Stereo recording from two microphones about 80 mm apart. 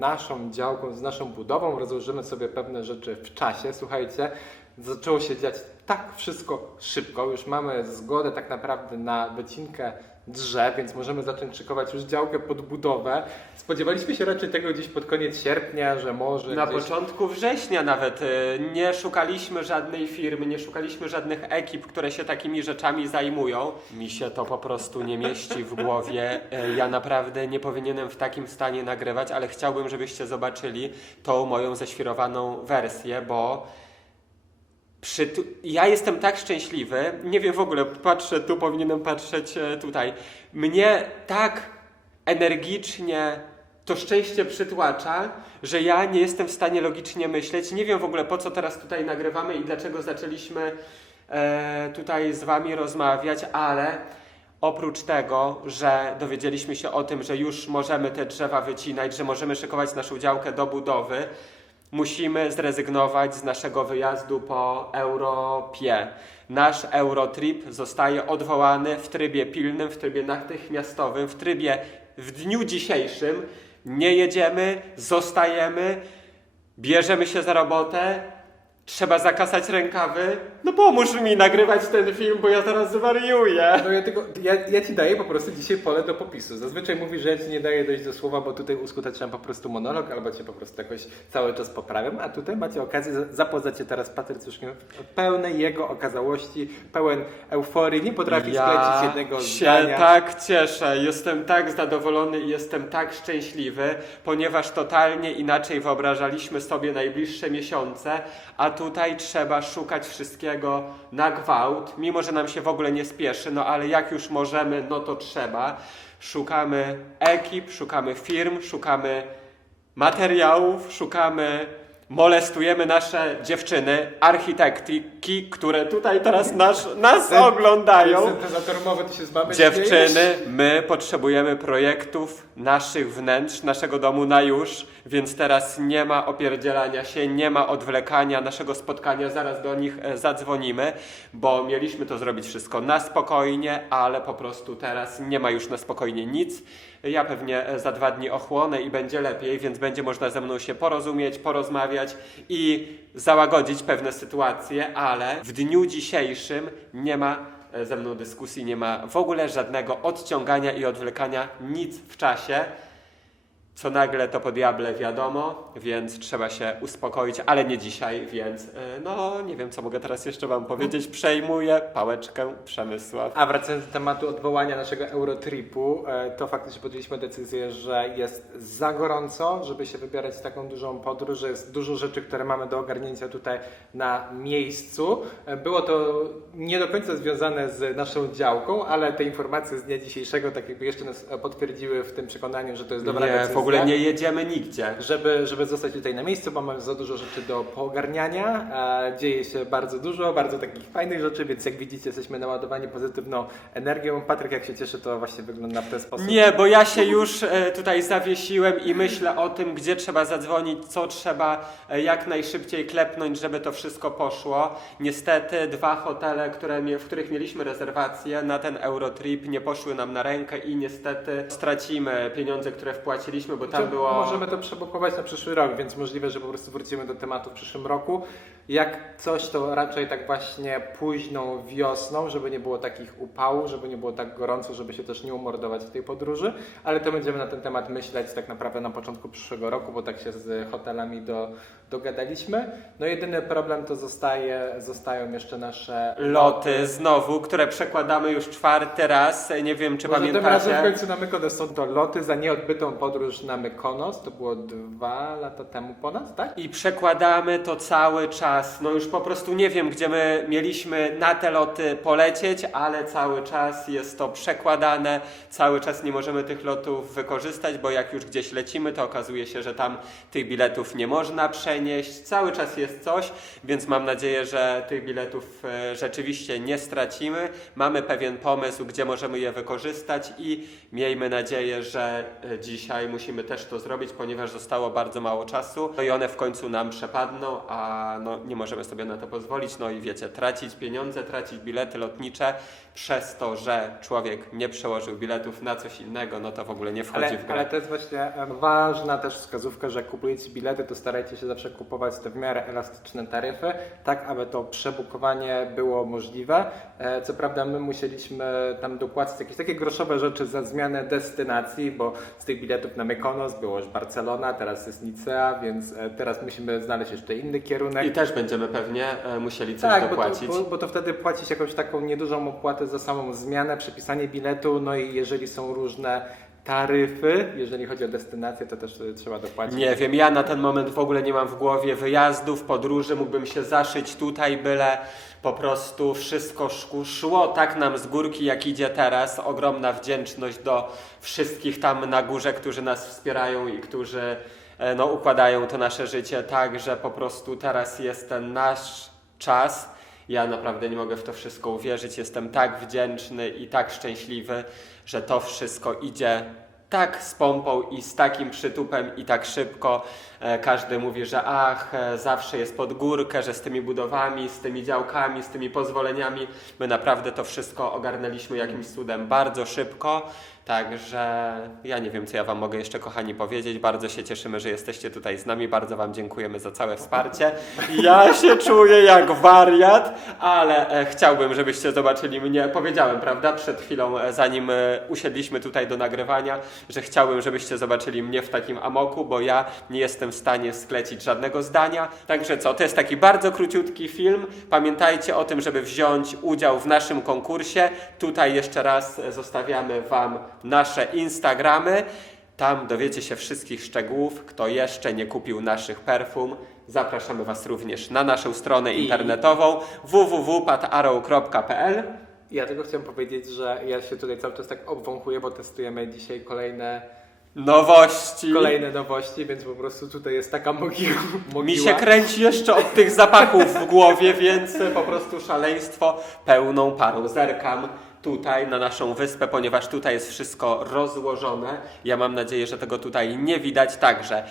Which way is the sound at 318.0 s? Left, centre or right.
Centre.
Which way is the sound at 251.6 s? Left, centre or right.
Left.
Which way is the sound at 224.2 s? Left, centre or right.
Centre.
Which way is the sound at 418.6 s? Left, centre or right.
Centre.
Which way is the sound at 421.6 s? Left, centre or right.
Centre.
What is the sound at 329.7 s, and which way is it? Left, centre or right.
A man's voice, centre.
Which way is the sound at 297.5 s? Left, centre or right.
Centre.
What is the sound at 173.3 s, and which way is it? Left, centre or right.
A man's voice, centre.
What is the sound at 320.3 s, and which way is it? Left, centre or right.
A man's voice, centre.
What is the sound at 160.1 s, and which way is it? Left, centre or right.
A man's voice, centre.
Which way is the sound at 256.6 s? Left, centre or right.
Centre.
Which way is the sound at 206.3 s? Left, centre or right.
Centre.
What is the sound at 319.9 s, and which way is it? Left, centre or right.
A man's voice, left.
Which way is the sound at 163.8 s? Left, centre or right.
Centre.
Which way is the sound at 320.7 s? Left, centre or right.
Left.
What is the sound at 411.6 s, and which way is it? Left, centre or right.
A man's voice, centre.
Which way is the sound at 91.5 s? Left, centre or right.
Centre.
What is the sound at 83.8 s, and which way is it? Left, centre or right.
A man's voice, centre.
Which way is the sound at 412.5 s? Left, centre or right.
Centre.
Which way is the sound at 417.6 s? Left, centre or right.
Centre.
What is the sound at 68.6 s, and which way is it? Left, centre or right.
A woman's voice, centre.